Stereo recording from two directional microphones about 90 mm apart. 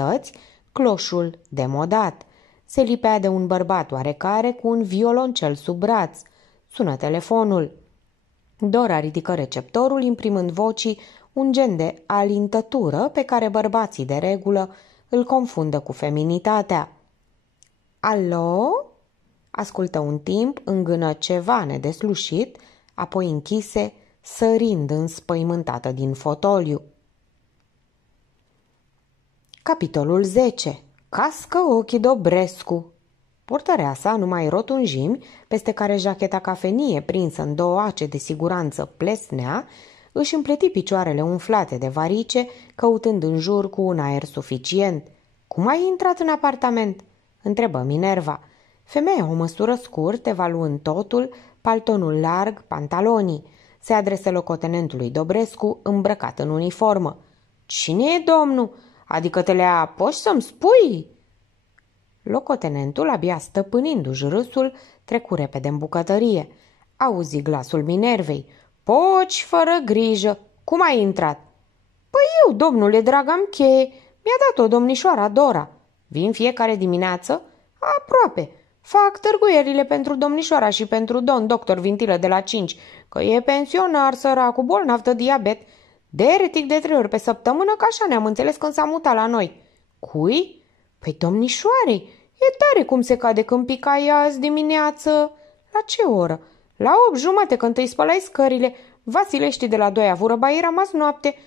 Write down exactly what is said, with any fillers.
cloșul demodat. Se lipea de un bărbat oarecare cu un violoncel sub braț. Sună telefonul. Dora ridică receptorul, imprimând vocii un gen de alintătură pe care bărbații de regulă îl confundă cu feminitatea. Alo? Ascultă un timp, îngână ceva nedeslușit, apoi închise, sărind înspăimântată din fotoliu. Capitolul zece. Cască ochii Dobrescu. Portăreasa, numai rotunjimi, peste care jacheta cafenie prinsă în două ace de siguranță plesnea, își împleti picioarele umflate de varice, căutând în jur cu un aer suficient. Cum ai intrat în apartament?" întrebă Minerva. Femeia o măsură scurt, evaluând totul, paltonul larg, pantalonii. Se adresă locotenentului Dobrescu, îmbrăcat în uniformă. Cine e domnul? Adică te le apoși să-mi spui?" Locotenentul, abia stăpânindu-și râsul, trecu repede în bucătărie. Auzi glasul Minervei. Poci, fără grijă. Cum ai intrat?" Păi eu, domnule drag, am cheie. Mi-a dat-o domnișoara Dora. Vin fiecare dimineață?" Aproape. Fac târguierile pentru domnișoara și pentru domn doctor Vintilă de la cinci, că e pensionar, săracul, bolnav de diabet. Deretic de trei ori pe săptămână, că așa ne-am înțeles când s-a mutat la noi." Cui?" Păi domnișoarei. E tare cum se cade când picai azi dimineață." La ce oră?" La opt jumate, când îi spălai scările. Vasile știi de la doi avură baie rămas noapte.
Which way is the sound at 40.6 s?
45° left (ahead or behind).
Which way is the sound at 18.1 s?
50° left (ahead or behind).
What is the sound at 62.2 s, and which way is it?
Goose, 45° left (ahead or behind).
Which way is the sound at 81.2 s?
40° left (ahead or behind).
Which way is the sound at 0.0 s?
40° left (ahead or behind).